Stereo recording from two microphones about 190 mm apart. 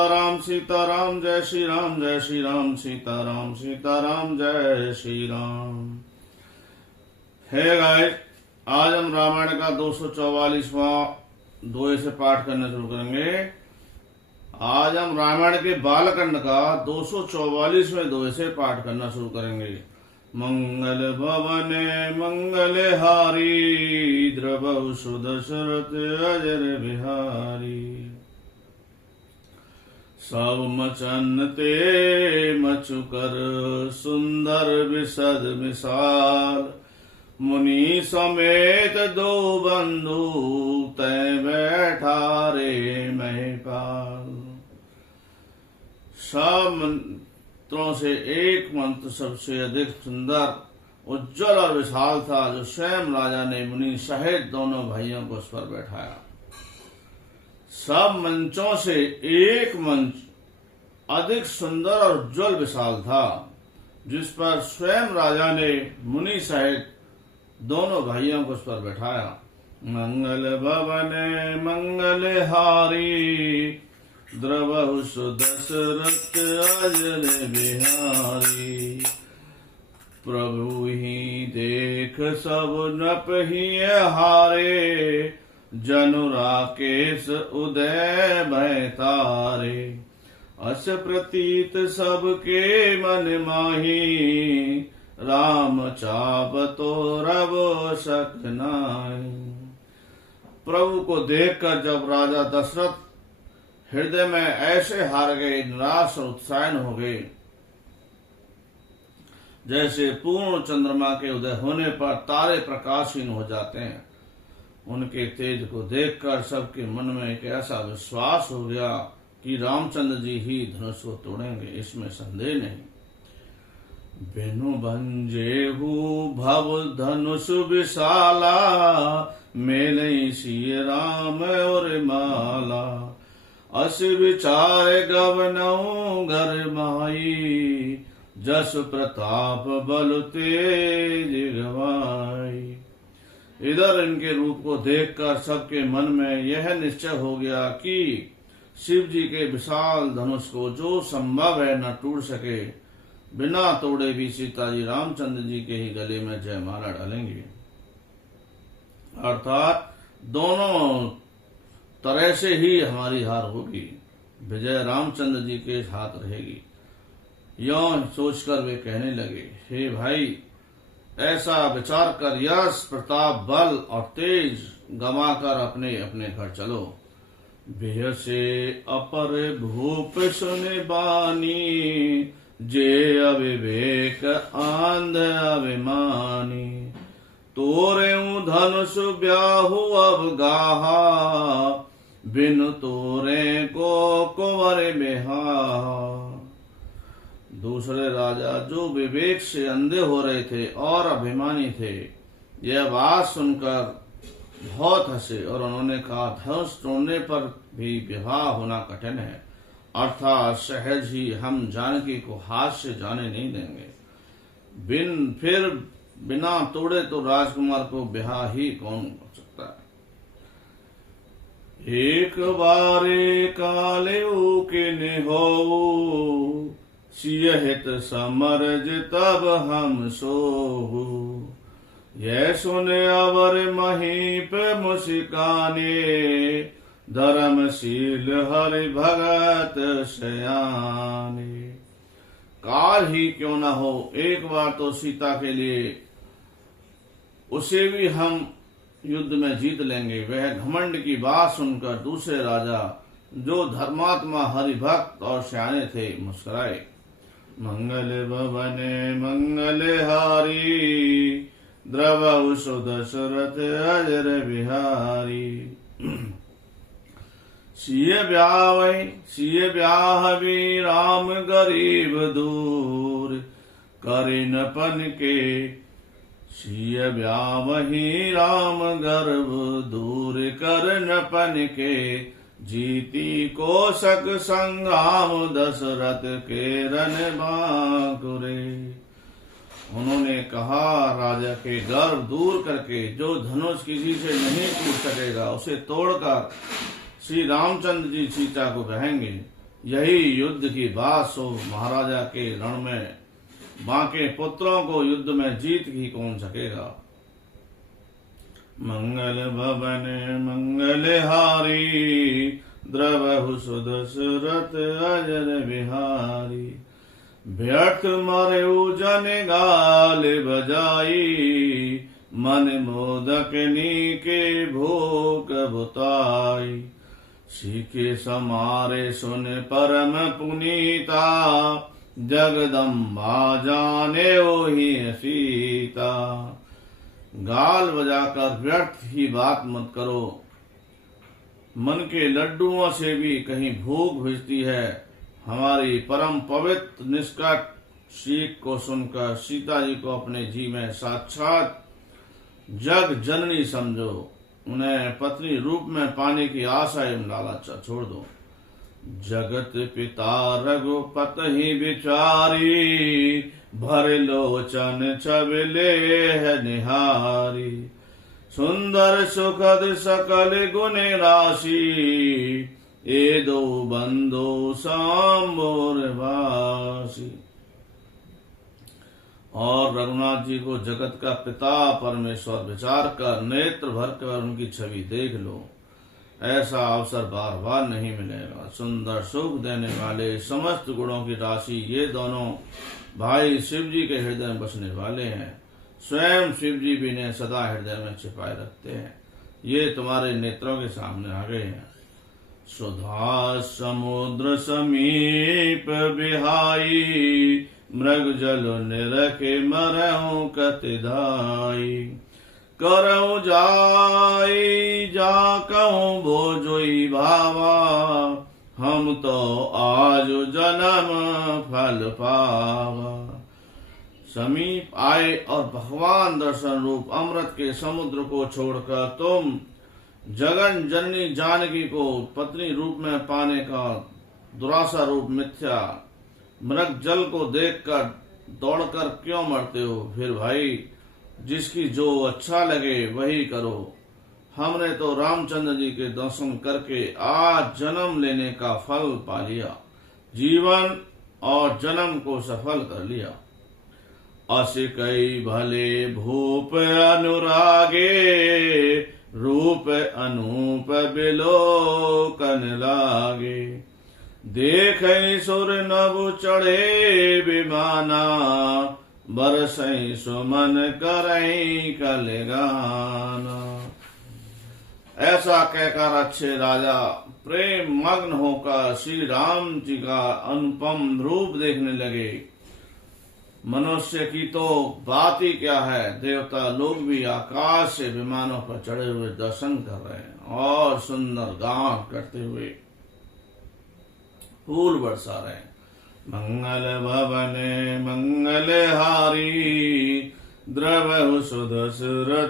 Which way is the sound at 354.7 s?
15° right (ahead or behind).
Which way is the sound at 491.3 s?
15° right (ahead or behind).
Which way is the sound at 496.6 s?
15° right (ahead or behind).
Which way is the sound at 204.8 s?
25° right (ahead or behind).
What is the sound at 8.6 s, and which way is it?
A man's voice, 15° right (ahead or behind).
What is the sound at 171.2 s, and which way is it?
Mantra, 10° right (ahead or behind).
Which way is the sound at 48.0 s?
10° right (ahead or behind).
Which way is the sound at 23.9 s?
15° right (ahead or behind).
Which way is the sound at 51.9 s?
15° right (ahead or behind).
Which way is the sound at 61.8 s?
15° right (ahead or behind).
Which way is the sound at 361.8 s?
15° right (ahead or behind).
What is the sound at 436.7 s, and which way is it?
Speech, 10° right (ahead or behind).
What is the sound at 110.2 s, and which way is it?
A man's voice, 15° right (ahead or behind).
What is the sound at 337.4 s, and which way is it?
Speech, 15° right (ahead or behind).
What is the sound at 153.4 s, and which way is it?
Speech, 15° right (ahead or behind).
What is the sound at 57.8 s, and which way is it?
Speech, 15° right (ahead or behind).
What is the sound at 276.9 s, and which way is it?
Mantra, 15° right (ahead or behind).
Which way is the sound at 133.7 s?
15° right (ahead or behind).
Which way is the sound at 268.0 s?
15° right (ahead or behind).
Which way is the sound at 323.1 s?
15° right (ahead or behind).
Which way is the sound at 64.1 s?
15° right (ahead or behind).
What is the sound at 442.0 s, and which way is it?
Speech, 15° right (ahead or behind).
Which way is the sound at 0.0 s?
15° right (ahead or behind).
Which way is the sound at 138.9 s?
15° right (ahead or behind).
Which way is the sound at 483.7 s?
15° right (ahead or behind).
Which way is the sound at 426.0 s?
10° right (ahead or behind).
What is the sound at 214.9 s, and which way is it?
Mantra, 10° right (ahead or behind).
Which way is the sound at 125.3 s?
15° right (ahead or behind).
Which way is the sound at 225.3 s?
15° right (ahead or behind).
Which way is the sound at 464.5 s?
15° right (ahead or behind).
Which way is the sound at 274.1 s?
15° right (ahead or behind).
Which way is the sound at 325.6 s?
15° right (ahead or behind).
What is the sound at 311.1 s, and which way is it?
Mantra, 15° right (ahead or behind).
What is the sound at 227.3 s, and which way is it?
Speech, 15° right (ahead or behind).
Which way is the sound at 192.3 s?
15° right (ahead or behind).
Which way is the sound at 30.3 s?
15° right (ahead or behind).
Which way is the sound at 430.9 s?
15° right (ahead or behind).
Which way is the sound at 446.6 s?
15° right (ahead or behind).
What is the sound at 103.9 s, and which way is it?
A man's voice, 15° right (ahead or behind).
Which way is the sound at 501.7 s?
15° right (ahead or behind).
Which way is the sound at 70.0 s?
15° right (ahead or behind).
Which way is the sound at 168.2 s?
10° right (ahead or behind).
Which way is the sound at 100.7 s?
15° right (ahead or behind).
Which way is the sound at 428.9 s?
15° right (ahead or behind).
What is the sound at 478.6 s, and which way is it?
Speech, 15° right (ahead or behind).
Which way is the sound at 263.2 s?
15° right (ahead or behind).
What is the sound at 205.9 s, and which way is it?
Mantra, 15° right (ahead or behind).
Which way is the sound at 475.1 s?
15° right (ahead or behind).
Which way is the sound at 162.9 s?
15° right (ahead or behind).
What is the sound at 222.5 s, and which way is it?
Speech, 15° right (ahead or behind).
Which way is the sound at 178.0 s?
15° right (ahead or behind).